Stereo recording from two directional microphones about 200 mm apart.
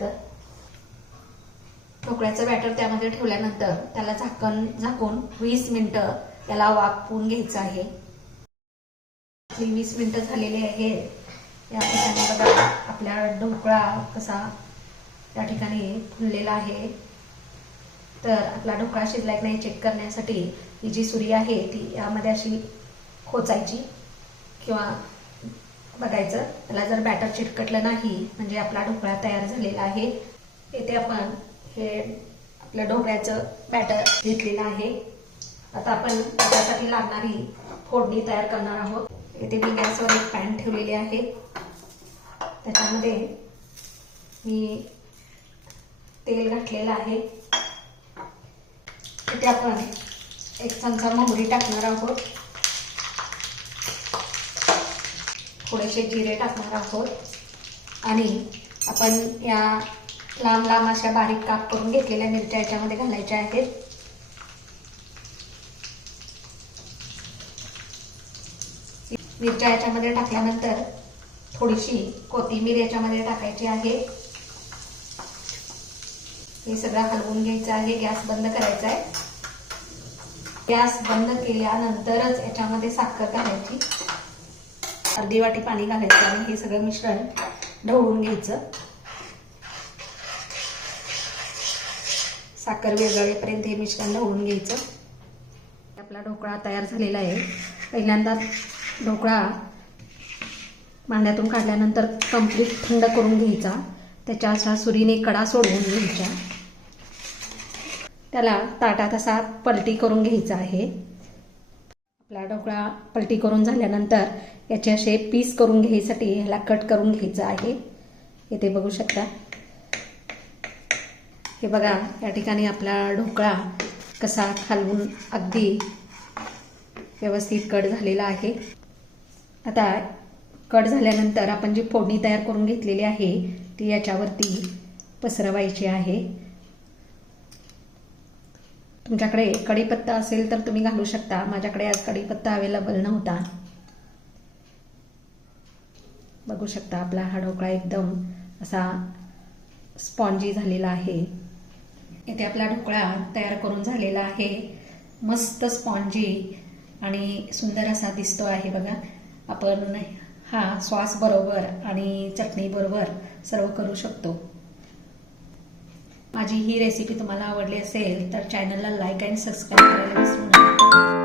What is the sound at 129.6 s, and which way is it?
A woman's voice, 10° left (ahead or behind).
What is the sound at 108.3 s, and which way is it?
A woman's voice, centre (ahead or behind).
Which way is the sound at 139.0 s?
5° left (ahead or behind).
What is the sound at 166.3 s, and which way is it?
A woman's voice, 35° right (ahead or behind).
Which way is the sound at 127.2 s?
5° left (ahead or behind).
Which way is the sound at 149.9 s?
5° left (ahead or behind).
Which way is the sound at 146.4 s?
5° left (ahead or behind).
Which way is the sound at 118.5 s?
5° left (ahead or behind).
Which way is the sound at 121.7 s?
10° left (ahead or behind).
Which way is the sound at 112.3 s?
Centre (ahead or behind).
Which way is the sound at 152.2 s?
35° right (ahead or behind).